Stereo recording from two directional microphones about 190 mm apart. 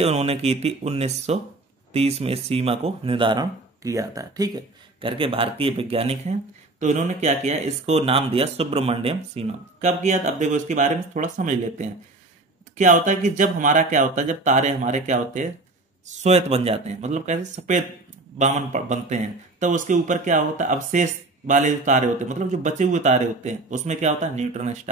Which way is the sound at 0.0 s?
35° right (ahead or behind).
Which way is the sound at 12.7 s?
40° right (ahead or behind).